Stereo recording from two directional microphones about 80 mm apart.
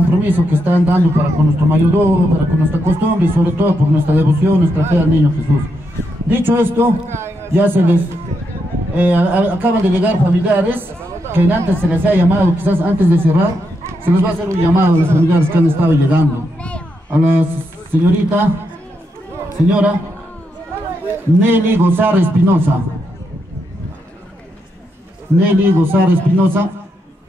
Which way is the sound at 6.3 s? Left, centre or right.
Right.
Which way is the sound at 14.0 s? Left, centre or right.
Right.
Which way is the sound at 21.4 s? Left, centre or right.
Right.